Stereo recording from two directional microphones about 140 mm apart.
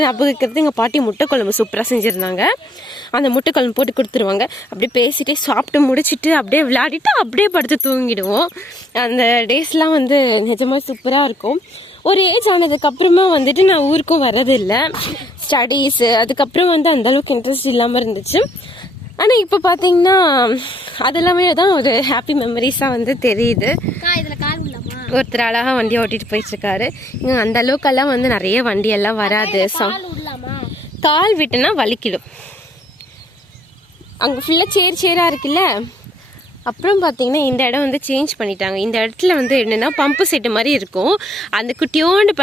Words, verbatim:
ஞாபகம் இருக்கிறது எங்கள் பாட்டி முட்டை குழம்பு சூப்பராக செஞ்சுருந்தாங்க. அந்த முட்டை குழம்பு போட்டு கொடுத்துருவாங்க. அப்படியே பேசிட்டே சாப்பிட்டு முடிச்சுட்டு அப்படியே விளையாடிட்டு அப்படியே படுத்து தூங்கிடுவோம். அந்த டேஸ்லாம் வந்து நிஜமாக சூப்பராக இருக்கும். ஒரு ஏஜ் ஆனதுக்கப்புறமா வந்துட்டு நான் ஊருக்கும் வரதில்லை. ஸ்டடீஸு அதுக்கப்புறம் வந்து அந்தளவுக்கு இன்ட்ரெஸ்ட் இல்லாமல் இருந்துச்சு. ஆனால் இப்போ பார்த்தீங்கன்னா அதெல்லாமே தான் ஒரு ஹாப்பி மெமரிஸாக வந்து தெரியுது. ஒருத்தர் அழகாக வண்டியை ஓட்டிகிட்டு போயிட்டுருக்காரு. இங்கே அந்த அளவுக்கெல்லாம் வந்து நிறைய வண்டியெல்லாம் வராது. கால் விட்டுனா வலிக்கிடும். அங்கே ஃபுல்லாக சேர் சேராக இருக்குல்ல. அப்புறம் பார்த்தீங்கன்னா இந்த இடம் வந்து சேஞ்ச் பண்ணிட்டாங்க. இந்த இடத்துல வந்து என்னென்னா பம்பு செட்டு மாதிரி இருக்கும். அந்த குட்டியோண்டு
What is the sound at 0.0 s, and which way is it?
Speech, 25° left (ahead or behind).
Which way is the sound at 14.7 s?
30° left (ahead or behind).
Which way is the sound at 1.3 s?
10° left (ahead or behind).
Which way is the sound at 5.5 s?
15° left (ahead or behind).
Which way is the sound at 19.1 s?
25° left (ahead or behind).